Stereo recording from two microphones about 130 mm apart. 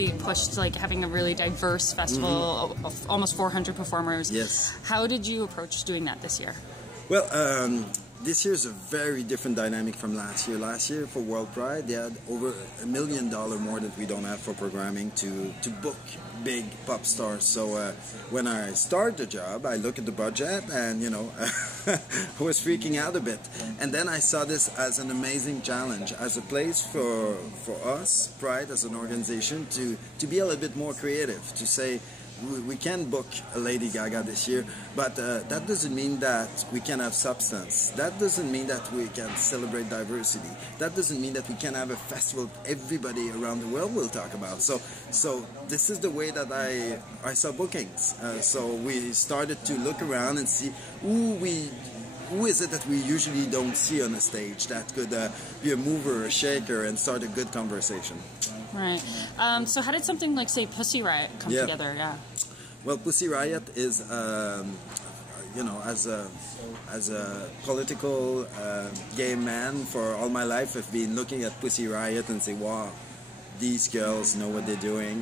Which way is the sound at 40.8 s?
15° left (ahead or behind).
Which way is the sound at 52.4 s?
10° left (ahead or behind).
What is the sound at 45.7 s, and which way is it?
Speech, 15° left (ahead or behind).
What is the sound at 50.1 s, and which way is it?
Speech, 10° left (ahead or behind).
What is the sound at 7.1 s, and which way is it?
Speech, 10° left (ahead or behind).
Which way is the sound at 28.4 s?
5° left (ahead or behind).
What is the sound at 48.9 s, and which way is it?
Speech, 10° right (ahead or behind).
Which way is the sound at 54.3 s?
10° left (ahead or behind).